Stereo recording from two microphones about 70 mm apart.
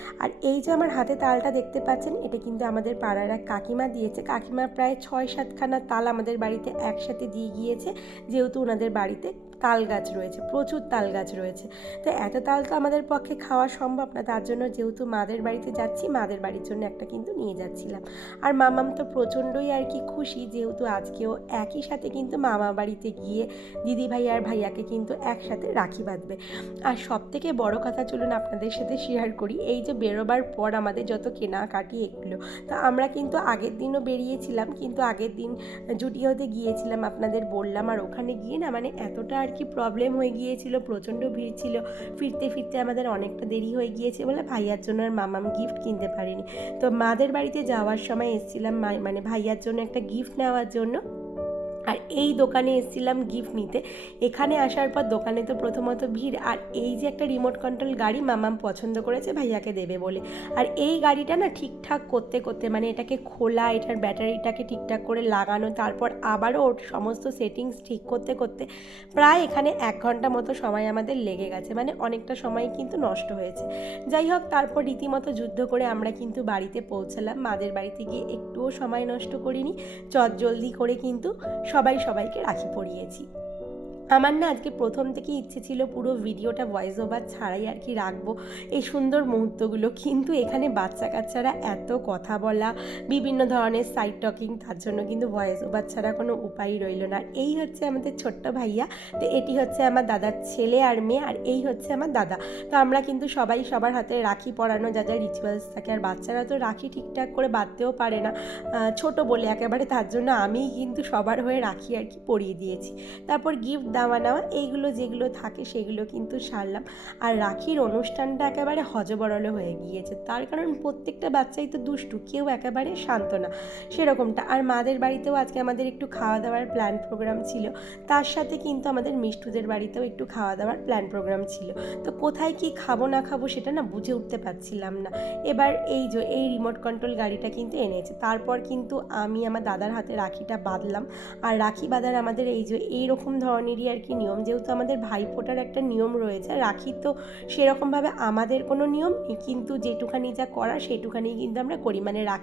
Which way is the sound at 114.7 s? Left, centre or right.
Right.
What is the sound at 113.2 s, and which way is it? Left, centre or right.
A woman's voice, right.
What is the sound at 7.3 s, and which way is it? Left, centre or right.
A woman's voice, left.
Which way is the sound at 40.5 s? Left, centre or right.
Right.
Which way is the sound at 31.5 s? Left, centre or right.
Right.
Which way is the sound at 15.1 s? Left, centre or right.
Right.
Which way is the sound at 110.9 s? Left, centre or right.
Right.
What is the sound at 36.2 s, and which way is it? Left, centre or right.
A woman's voice, right.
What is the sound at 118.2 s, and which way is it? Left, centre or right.
A woman's voice, right.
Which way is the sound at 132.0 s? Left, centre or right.
Right.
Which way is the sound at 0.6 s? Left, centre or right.
Right.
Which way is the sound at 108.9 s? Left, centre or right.
Right.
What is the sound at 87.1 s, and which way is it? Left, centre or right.
A woman's voice, right.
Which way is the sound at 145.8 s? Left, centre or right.
Right.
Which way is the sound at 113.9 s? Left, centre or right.
Right.